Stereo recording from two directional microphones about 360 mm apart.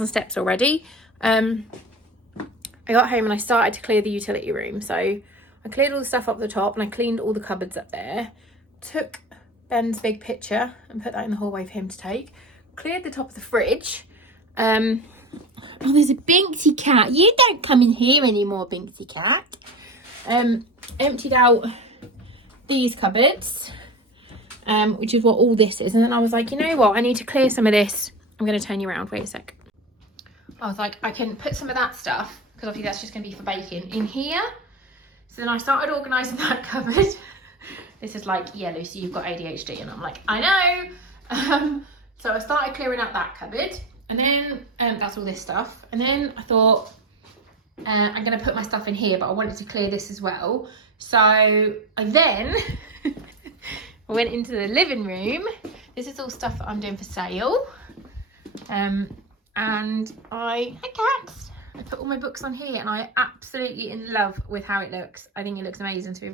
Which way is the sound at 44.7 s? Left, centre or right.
Centre.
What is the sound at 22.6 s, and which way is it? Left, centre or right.
A woman's voice, centre.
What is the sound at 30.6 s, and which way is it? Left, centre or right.
Speech, centre.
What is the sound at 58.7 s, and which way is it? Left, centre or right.
A woman's voice, centre.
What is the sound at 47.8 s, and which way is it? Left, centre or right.
A woman's voice, centre.